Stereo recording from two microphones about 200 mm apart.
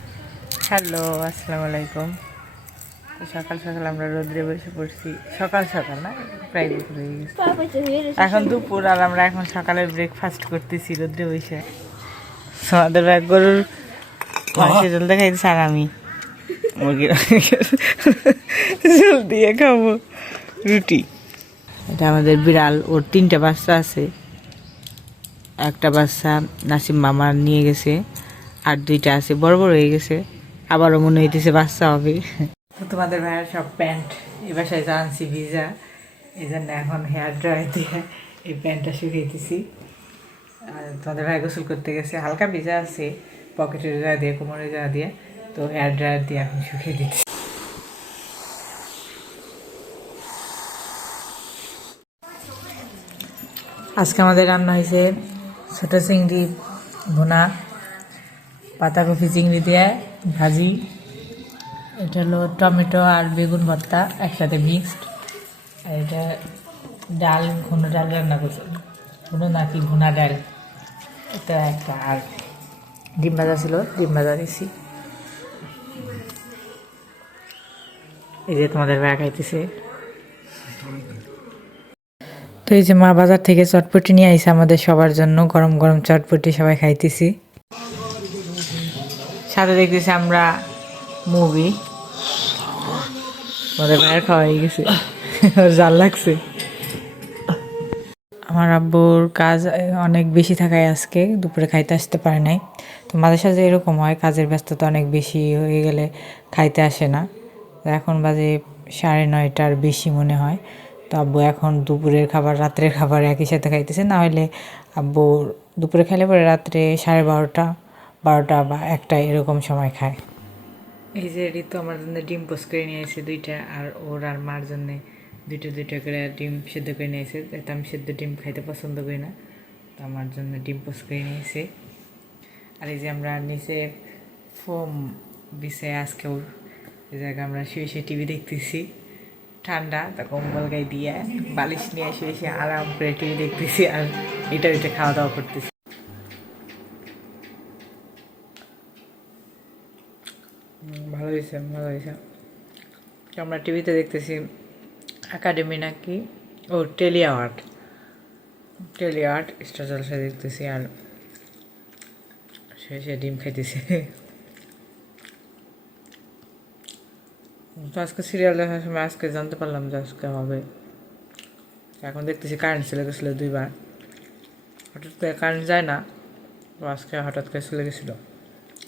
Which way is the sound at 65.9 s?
25° left (ahead or behind).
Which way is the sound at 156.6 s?
5° right (ahead or behind).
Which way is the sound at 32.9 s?
10° right (ahead or behind).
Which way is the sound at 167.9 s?
Centre (ahead or behind).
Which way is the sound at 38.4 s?
40° right (ahead or behind).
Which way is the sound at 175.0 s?
Centre (ahead or behind).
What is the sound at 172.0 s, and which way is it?
Speech, centre (ahead or behind).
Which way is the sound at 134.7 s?
10° right (ahead or behind).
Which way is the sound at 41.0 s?
Centre (ahead or behind).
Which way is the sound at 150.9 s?
5° right (ahead or behind).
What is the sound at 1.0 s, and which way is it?
Speech, 5° right (ahead or behind).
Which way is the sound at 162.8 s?
Centre (ahead or behind).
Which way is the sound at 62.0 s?
20° left (ahead or behind).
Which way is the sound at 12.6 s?
Centre (ahead or behind).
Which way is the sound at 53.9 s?
20° left (ahead or behind).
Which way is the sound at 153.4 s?
5° right (ahead or behind).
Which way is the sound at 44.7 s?
5° right (ahead or behind).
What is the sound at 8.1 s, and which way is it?
Speech, 5° right (ahead or behind).